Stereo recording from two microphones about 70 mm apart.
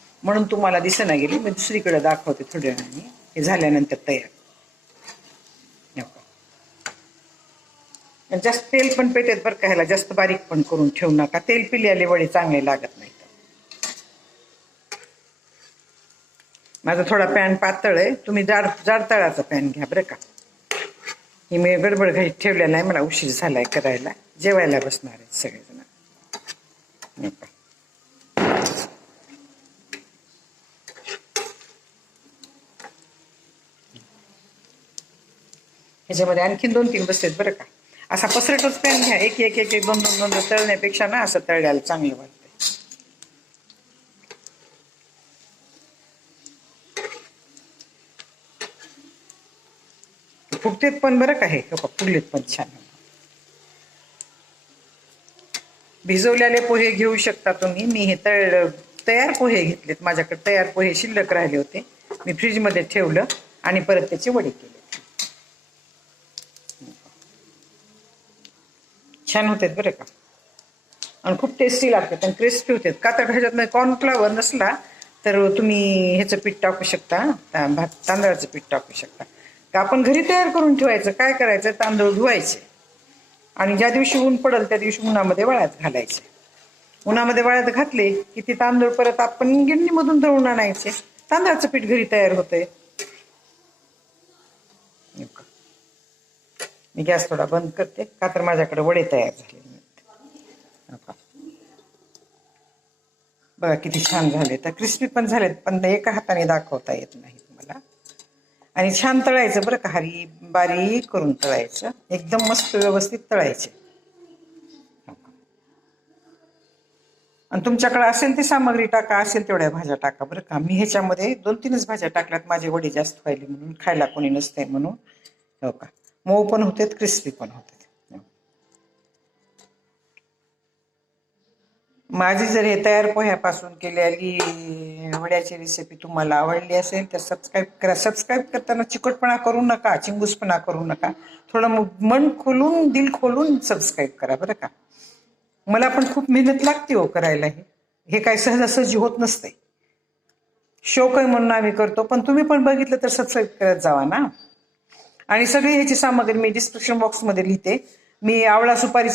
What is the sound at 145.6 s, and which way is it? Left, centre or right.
A woman's voice, right.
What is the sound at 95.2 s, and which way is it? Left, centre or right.
Pig, centre.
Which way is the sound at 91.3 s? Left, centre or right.
Right.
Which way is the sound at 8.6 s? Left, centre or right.
Centre.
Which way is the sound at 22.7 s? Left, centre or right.
Centre.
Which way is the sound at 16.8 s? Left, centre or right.
Centre.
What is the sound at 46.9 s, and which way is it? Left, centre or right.
Stir, centre.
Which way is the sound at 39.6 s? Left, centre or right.
Centre.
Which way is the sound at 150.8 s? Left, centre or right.
Right.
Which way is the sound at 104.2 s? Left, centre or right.
Right.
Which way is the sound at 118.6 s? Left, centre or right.
Right.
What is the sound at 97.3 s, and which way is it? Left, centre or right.
Speech, centre.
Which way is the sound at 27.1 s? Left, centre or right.
Right.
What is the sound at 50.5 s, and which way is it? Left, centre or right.
Speech, centre.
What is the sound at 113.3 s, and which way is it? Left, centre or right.
Speech, right.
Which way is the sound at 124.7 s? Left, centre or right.
Right.